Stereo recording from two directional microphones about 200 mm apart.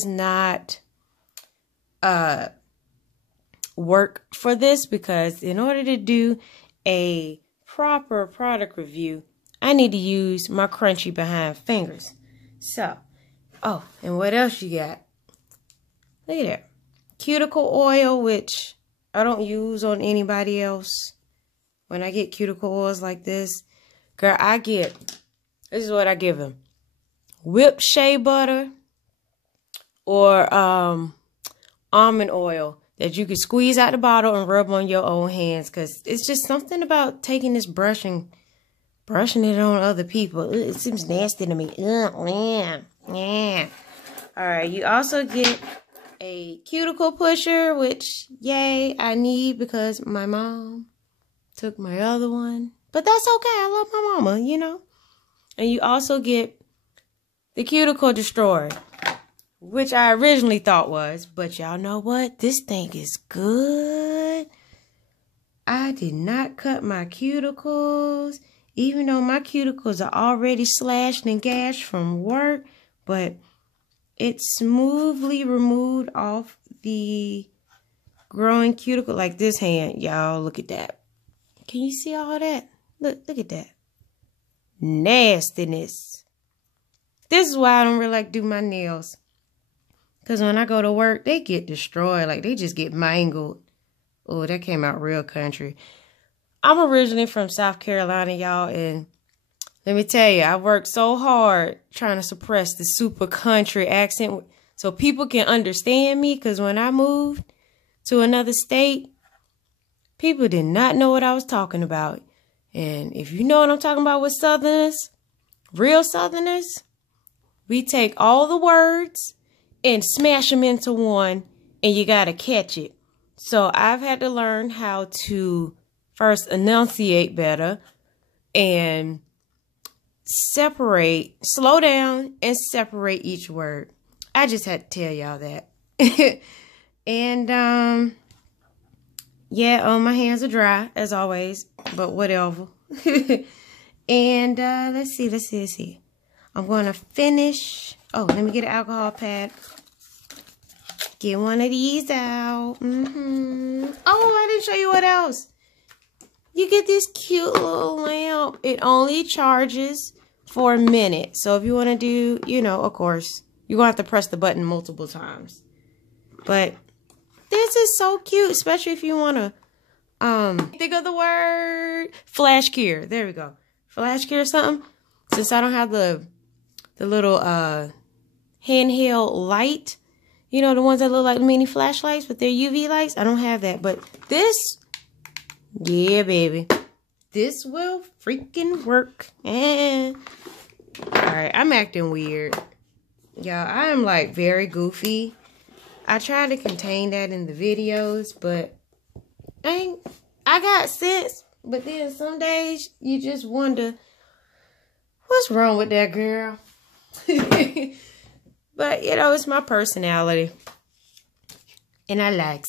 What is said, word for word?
not uh, work for this, because in order to do a proper product review, I need to use my crunchy behind fingers. So, oh, and what else you got? Look at that. Cuticle oil, which I don't use on anybody else. When I get cuticle oils like this, girl, I get, this is what I give them. Whipped shea butter or um, almond oil that you can squeeze out the bottle and rub on your own hands, because it's just something about taking this brush and brushing it on other people. It seems nasty to me. Ugh, yeah, yeah. All right, you also get a cuticle pusher, which, yay, I need because my mom took my other one. But that's okay. I love my mama, you know. And you also get the cuticle destroyer, which I originally thought was. But y'all know what? This thing is good. I did not cut my cuticles, even though my cuticles are already slashed and gashed from work. But it smoothly removed off the growing cuticle. Like this hand, y'all, look at that. Can you see all that? Look, look at that. Nastiness. This is why I don't really like to do my nails. Because when I go to work, they get destroyed. Like, they just get mangled. Oh, that came out real country. I'm originally from South Carolina, y'all. And let me tell you, I worked so hard trying to suppress the super country accent so people can understand me. Because when I moved to another state, people did not know what I was talking about. And if you know what I'm talking about with Southerners, real Southerners, we take all the words and smash them into one, and you got to catch it. So I've had to learn how to first enunciate better and separate, slow down and separate each word. I just had to tell y'all that. And, um... yeah, oh, my hands are dry, as always, but whatever. And uh, let's see, let's see, let's see. I'm going to finish. Oh, let me get an alcohol pad. Get one of these out. Mm-hmm. Oh, I didn't show you what else. You get this cute little lamp. It only charges for a minute. So if you want to do, you know, of course, you're going to have to press the button multiple times. But this is so cute, especially if you want to um, think of the word flash cure. There we go. Flash cure or something. Since I don't have the the little uh, handheld light, you know, the ones that look like mini flashlights, but they're U V lights. I don't have that. But this, yeah, baby. This will freaking work. Eh. All right, I'm acting weird. Y'all, I am like very goofy. I try to contain that in the videos, but I ain't, I got sense. But then some days you just wonder, what's wrong with that girl? But, you know, it's my personality. And I like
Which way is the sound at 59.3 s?
10° left (ahead or behind).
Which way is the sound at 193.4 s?
35° left (ahead or behind).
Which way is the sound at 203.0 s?
45° left (ahead or behind).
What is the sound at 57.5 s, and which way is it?
Speech, 25° left (ahead or behind).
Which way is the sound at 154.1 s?
45° left (ahead or behind).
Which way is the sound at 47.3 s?
25° left (ahead or behind).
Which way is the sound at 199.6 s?
25° left (ahead or behind).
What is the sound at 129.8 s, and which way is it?
Clicking, 35° left (ahead or behind).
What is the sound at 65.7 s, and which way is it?
Speech, 40° left (ahead or behind).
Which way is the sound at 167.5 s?
30° left (ahead or behind).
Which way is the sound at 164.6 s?
45° left (ahead or behind).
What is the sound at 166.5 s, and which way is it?
Speech, 40° left (ahead or behind).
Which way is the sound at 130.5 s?
30° left (ahead or behind).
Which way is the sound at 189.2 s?
30° left (ahead or behind).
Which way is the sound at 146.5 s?
40° left (ahead or behind).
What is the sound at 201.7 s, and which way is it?
Speech, 35° left (ahead or behind).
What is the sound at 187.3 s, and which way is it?
A woman's voice, 40° left (ahead or behind).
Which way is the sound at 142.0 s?
40° left (ahead or behind).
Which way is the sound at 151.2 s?
35° left (ahead or behind).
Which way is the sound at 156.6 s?
25° left (ahead or behind).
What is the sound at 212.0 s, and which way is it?
Speech, 35° left (ahead or behind).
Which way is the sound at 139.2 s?
30° left (ahead or behind).